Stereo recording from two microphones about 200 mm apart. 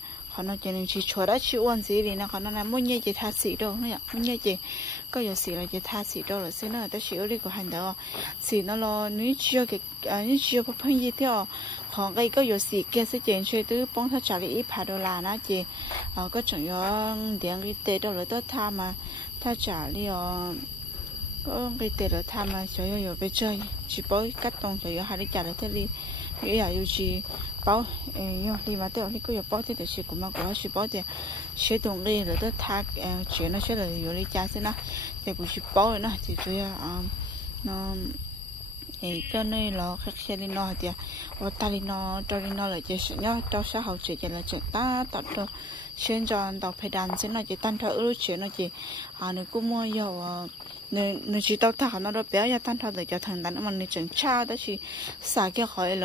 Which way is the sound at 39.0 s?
15° right (ahead or behind).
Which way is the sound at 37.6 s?
20° right (ahead or behind).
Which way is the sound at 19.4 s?
25° right (ahead or behind).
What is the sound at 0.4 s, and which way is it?
Speech, 20° right (ahead or behind).